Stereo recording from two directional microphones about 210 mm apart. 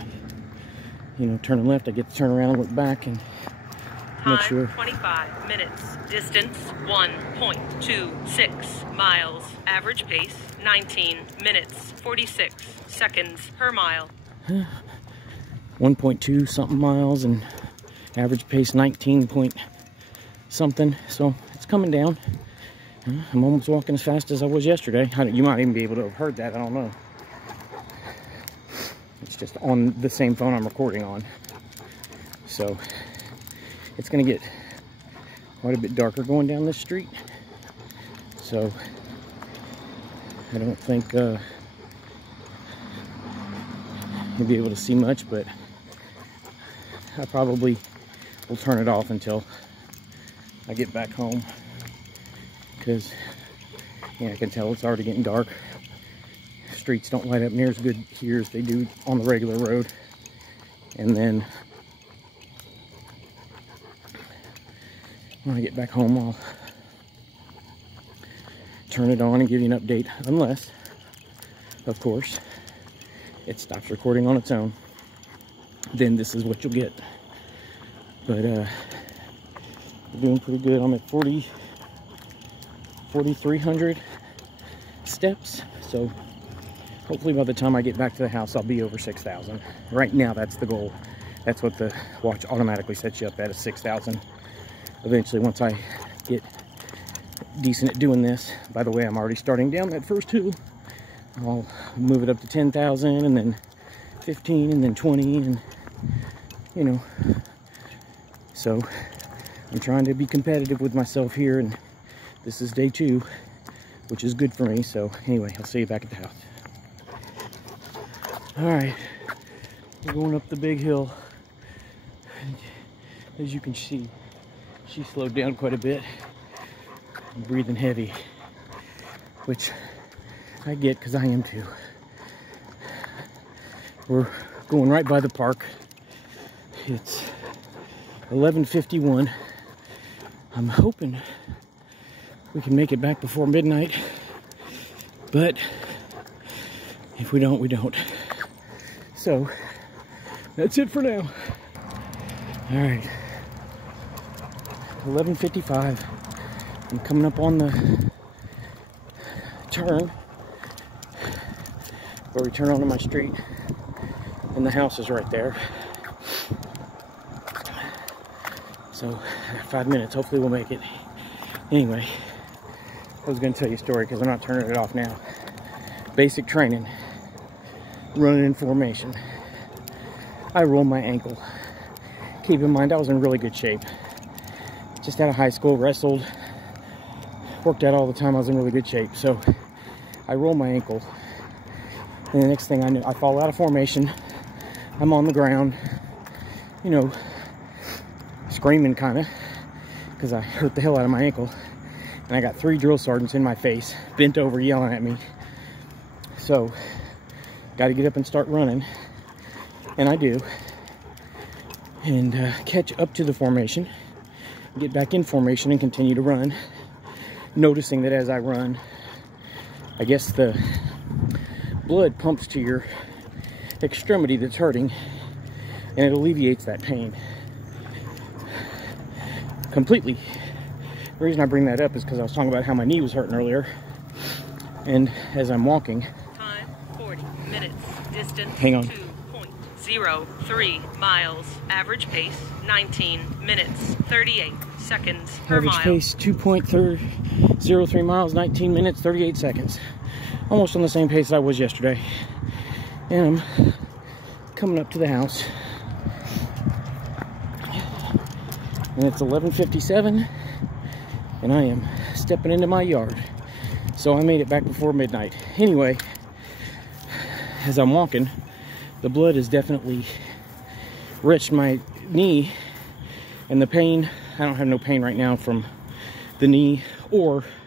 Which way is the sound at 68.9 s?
15° right (ahead or behind).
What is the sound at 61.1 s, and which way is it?
Speech, 15° right (ahead or behind).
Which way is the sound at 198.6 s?
15° right (ahead or behind).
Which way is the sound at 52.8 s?
20° right (ahead or behind).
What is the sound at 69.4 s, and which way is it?
Speech, 20° right (ahead or behind).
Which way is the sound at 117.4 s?
30° left (ahead or behind).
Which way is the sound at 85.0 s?
25° right (ahead or behind).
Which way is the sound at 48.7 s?
20° right (ahead or behind).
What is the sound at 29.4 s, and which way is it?
Speech, 15° right (ahead or behind).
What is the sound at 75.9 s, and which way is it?
Speech, 20° right (ahead or behind).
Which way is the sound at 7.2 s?
50° left (ahead or behind).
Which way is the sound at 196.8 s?
20° right (ahead or behind).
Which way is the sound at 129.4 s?
15° right (ahead or behind).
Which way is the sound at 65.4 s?
15° right (ahead or behind).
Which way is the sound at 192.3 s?
20° right (ahead or behind).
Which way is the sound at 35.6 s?
10° right (ahead or behind).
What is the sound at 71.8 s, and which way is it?
Speech, 20° right (ahead or behind).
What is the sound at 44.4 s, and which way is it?
Speech, 20° right (ahead or behind).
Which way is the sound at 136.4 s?
25° right (ahead or behind).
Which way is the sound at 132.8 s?
20° right (ahead or behind).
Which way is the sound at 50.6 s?
10° right (ahead or behind).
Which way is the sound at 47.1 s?
15° right (ahead or behind).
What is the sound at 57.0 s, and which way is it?
Speech, 20° right (ahead or behind).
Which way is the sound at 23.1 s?
25° right (ahead or behind).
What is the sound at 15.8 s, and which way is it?
Speech, 25° right (ahead or behind).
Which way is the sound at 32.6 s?
20° right (ahead or behind).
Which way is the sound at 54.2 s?
10° right (ahead or behind).